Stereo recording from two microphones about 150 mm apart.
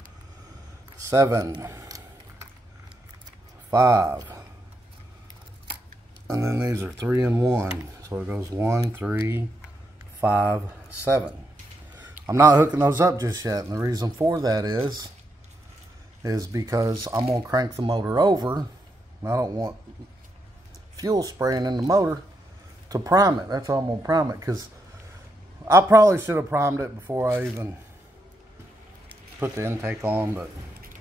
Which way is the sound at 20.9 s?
25° right (ahead or behind).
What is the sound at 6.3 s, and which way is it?
A man's voice, 20° right (ahead or behind).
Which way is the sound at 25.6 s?
20° right (ahead or behind).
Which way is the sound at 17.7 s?
35° right (ahead or behind).